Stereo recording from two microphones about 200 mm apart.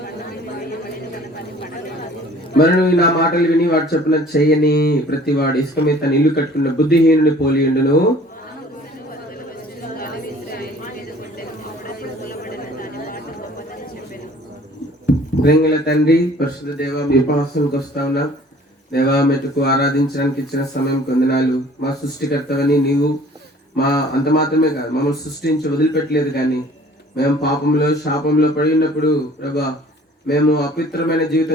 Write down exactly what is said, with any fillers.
మరి నువ్వు నా మాటలు విని వాడు చెప్పిన చెయ్యని ప్రతి వాడు ఇసుక మీద తన ఇల్లు కట్టుకున్న బుద్ధిహీనుని పోలి ఉండును. ప్రేంగల తండ్రి, పరిశుద్ధ దేవ, మీ ఉపవాసానికి వస్తా ఉన్నా దేవా, మెట్టుకు ఆరాధించడానికి ఇచ్చిన సమయం కొందనాలు. మా సృష్టికర్తవని నీవు మా అంత మాత్రమే కాదు, మమ్మల్ని సృష్టించి వదిలిపెట్టలేదు. కానీ మేము పాపంలో శాపంలో పడి ఉన్నప్పుడు ప్రభా మేము అపవిత్రమైన జీవితం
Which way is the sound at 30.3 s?
50° left (ahead or behind).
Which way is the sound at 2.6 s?
55° left (ahead or behind).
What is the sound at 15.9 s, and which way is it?
Speech, 55° left (ahead or behind).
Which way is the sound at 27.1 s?
55° left (ahead or behind).